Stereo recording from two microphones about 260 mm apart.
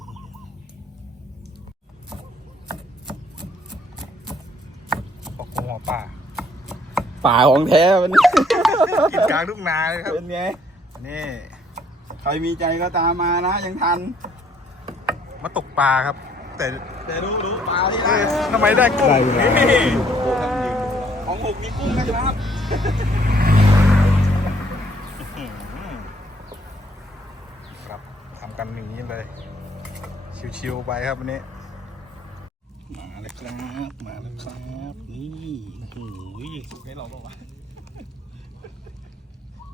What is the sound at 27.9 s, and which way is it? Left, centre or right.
Duck, centre.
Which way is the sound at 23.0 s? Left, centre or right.
Right.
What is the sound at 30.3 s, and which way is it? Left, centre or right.
Speech, centre.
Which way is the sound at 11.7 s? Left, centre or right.
Right.